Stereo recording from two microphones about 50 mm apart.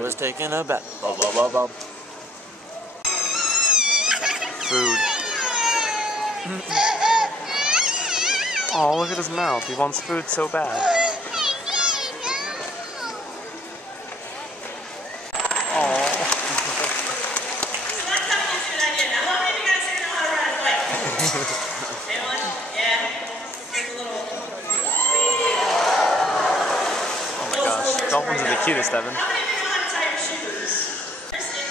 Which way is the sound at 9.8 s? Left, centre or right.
Left.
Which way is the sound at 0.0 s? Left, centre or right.
Right.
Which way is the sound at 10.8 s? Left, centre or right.
Right.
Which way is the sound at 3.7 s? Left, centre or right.
Centre.